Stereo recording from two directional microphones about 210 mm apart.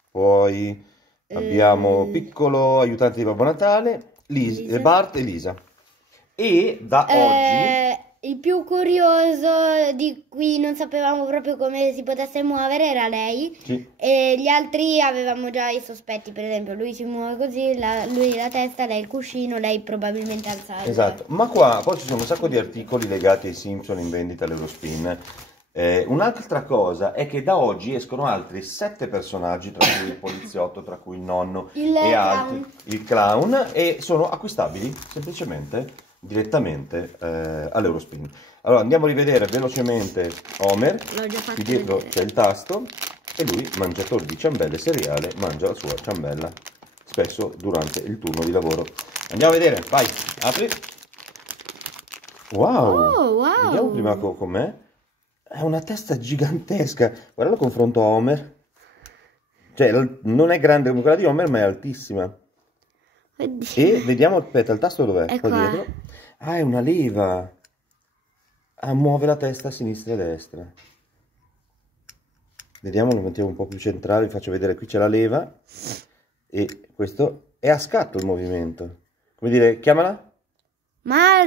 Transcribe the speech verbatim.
Poi abbiamo eh... piccolo aiutante di Babbo Natale, Lisa, Lisa. Bart e Lisa. E da eh... oggi... Il più curioso di cui non sapevamo proprio come si potesse muovere era lei. Sì. E gli altri avevamo già i sospetti, per esempio lui si muove così, la, lui la testa, lei il cuscino, lei probabilmente alzata. Esatto, ma qua poi ci sono un sacco di articoli legati ai Simpson in vendita all'Eurospin. Eh, un'altra cosa è che da oggi escono altri sette personaggi, tra cui il poliziotto, tra cui il nonno il e clown. altri, il clown, e sono acquistabili semplicemente direttamente eh, all'Eurospin. Allora andiamo a rivedere velocemente Homer. Qui dietro c'è il tasto e lui, mangiatore di ciambelle cereale, mangia la sua ciambella spesso durante il turno di lavoro. Andiamo a vedere, vai, apri. Wow, oh, wow. Vediamo prima com'è. È una testa gigantesca, guarda il confronto a Homer, cioè non è grande come quella di Homer ma è altissima. Oddio. E vediamo, aspetta, il tasto dov'è? Qua dietro. Ah, è una leva. Ah, muove la testa a sinistra e a destra. Vediamo, lo mettiamo un po' più centrale, vi faccio vedere, qui c'è la leva e questo è a scatto il movimento. Come dire, chiamala? Mar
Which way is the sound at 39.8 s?
Centre (ahead or behind).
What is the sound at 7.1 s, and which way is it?
Speech, 35° right (ahead or behind).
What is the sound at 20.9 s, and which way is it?
Speech, 20° left (ahead or behind).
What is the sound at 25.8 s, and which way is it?
Speech, 15° left (ahead or behind).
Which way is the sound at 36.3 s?
15° left (ahead or behind).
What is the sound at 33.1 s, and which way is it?
Speech, 15° left (ahead or behind).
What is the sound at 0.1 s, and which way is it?
Speech, 15° left (ahead or behind).